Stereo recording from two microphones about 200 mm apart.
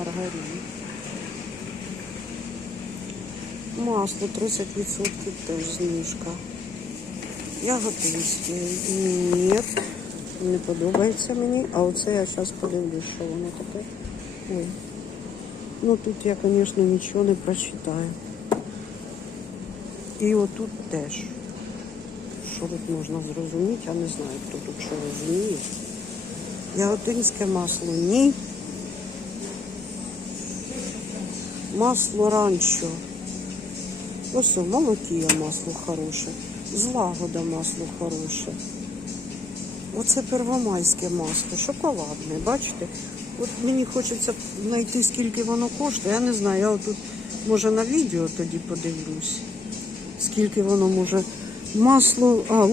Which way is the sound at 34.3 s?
25° right (ahead or behind).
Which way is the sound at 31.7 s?
10° right (ahead or behind).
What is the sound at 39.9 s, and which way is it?
Speech, 15° right (ahead or behind).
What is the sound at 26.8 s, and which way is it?
Speech, 15° right (ahead or behind).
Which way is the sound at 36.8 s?
15° right (ahead or behind).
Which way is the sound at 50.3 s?
10° right (ahead or behind).